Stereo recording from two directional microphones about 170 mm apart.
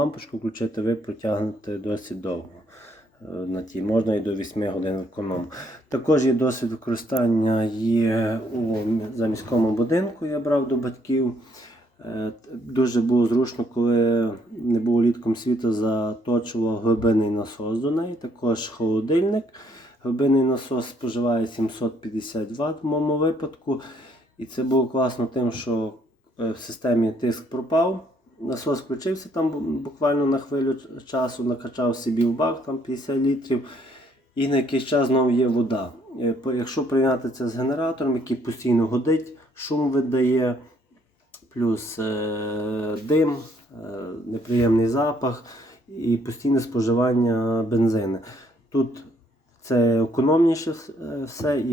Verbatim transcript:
Лампочку включити, ви протягнете досить довго. На тій можна і до вісьми годин економ. Також є досвід використання є у заміському будинку, я брав до батьків. Дуже було зручно, коли не було літком світу, заточував глибинний насос до неї. Також холодильник. Глибинний насос споживає сімсот п'ятдесят ватт в моєму випадку. І це було класно тим, що в системі тиск пропав. Насос включився там буквально на хвилю часу, накачав собі в бак там п'ятдесят літрів і на якийсь час знову є вода. Якщо порівняти це з генератором, який постійно годить, шум видає, плюс е дим, е неприємний запах і постійне споживання бензину. Тут це економніше все. І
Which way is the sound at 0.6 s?
25° left (ahead or behind).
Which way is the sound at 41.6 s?
15° left (ahead or behind).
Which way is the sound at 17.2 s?
25° left (ahead or behind).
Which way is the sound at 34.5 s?
30° left (ahead or behind).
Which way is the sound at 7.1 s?
30° left (ahead or behind).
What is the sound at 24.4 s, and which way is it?
Speech, 25° left (ahead or behind).